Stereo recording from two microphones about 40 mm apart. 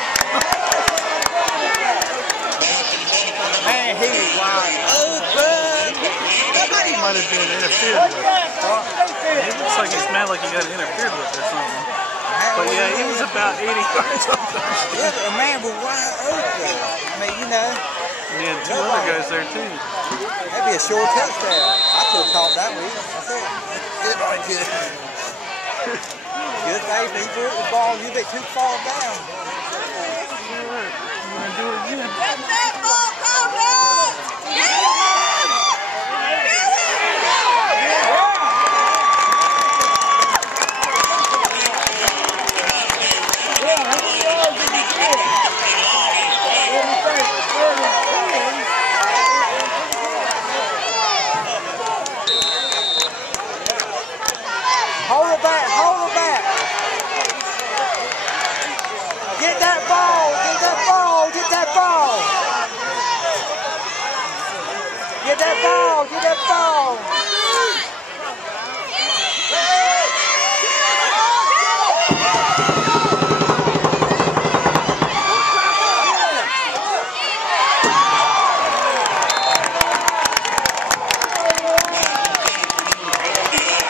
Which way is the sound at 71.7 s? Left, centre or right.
Right.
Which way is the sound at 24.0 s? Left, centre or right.
Left.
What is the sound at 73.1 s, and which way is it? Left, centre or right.
Music, right.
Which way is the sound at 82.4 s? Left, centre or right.
Left.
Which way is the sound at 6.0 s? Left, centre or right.
Right.